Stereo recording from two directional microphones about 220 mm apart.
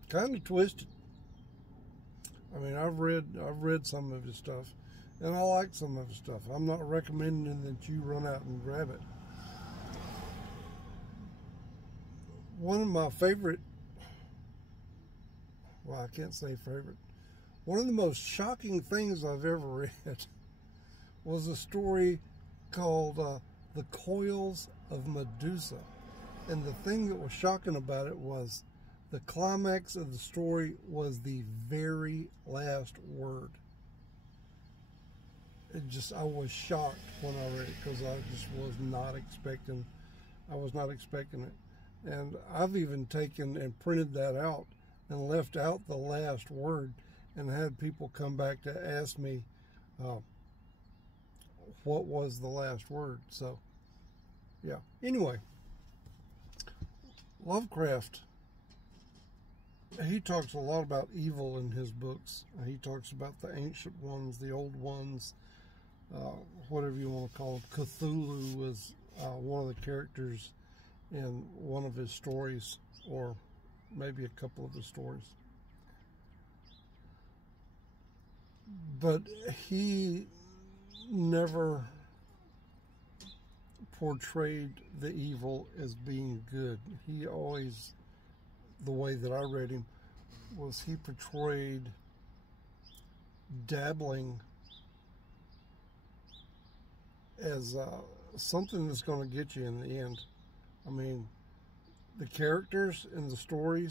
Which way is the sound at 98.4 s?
15° right (ahead or behind).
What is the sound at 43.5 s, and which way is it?
Speech, 10° right (ahead or behind).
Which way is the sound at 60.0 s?
15° right (ahead or behind).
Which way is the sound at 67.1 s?
20° right (ahead or behind).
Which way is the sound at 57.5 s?
15° right (ahead or behind).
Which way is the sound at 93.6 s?
15° right (ahead or behind).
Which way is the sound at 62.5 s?
15° right (ahead or behind).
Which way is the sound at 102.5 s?
10° right (ahead or behind).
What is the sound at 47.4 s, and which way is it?
Speech, 15° right (ahead or behind).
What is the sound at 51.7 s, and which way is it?
Speech, 15° right (ahead or behind).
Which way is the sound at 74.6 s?
15° right (ahead or behind).